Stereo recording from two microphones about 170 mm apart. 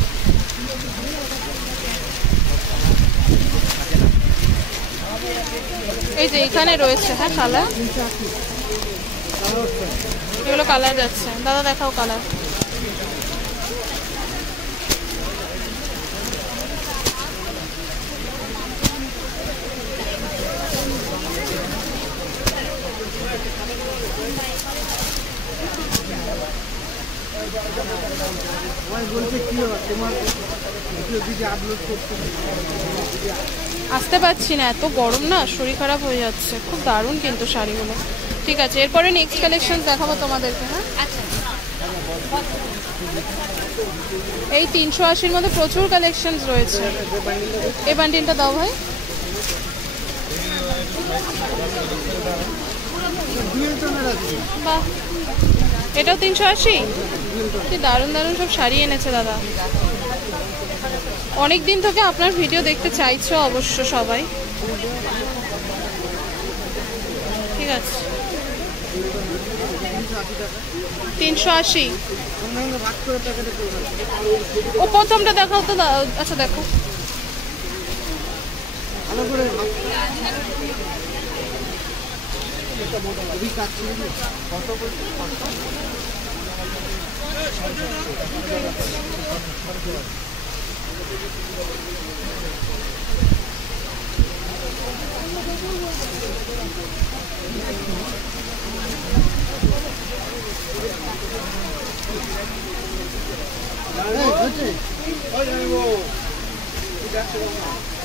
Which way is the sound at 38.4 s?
5° right (ahead or behind).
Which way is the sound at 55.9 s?
10° right (ahead or behind).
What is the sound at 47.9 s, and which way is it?
Speech, 15° right (ahead or behind).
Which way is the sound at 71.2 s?
5° right (ahead or behind).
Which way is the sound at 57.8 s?
20° right (ahead or behind).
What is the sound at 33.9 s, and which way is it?
Speech, 10° right (ahead or behind).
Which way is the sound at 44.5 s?
20° right (ahead or behind).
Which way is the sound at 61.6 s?
15° right (ahead or behind).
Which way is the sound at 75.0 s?
10° right (ahead or behind).